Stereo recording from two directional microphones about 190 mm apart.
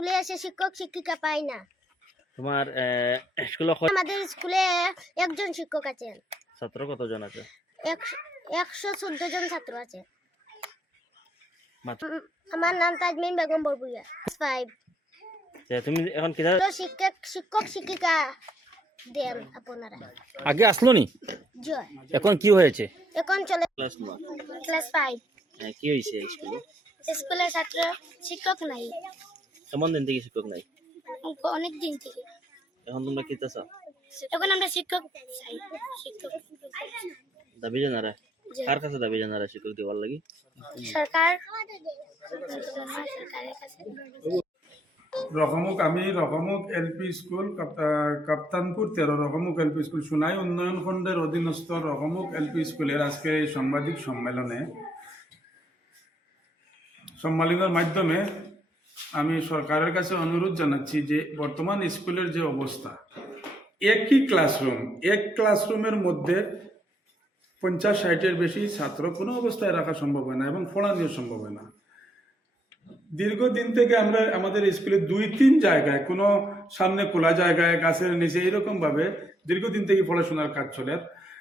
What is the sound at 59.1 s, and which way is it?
Speech, 5° left (ahead or behind).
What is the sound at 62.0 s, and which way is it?
A man's voice, 5° left (ahead or behind).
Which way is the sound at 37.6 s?
40° right (ahead or behind).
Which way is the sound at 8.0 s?
5° left (ahead or behind).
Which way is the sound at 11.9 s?
Centre (ahead or behind).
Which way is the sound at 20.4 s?
15° right (ahead or behind).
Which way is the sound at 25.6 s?
40° right (ahead or behind).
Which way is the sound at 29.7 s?
40° right (ahead or behind).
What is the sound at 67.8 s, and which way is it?
A man's voice, 5° right (ahead or behind).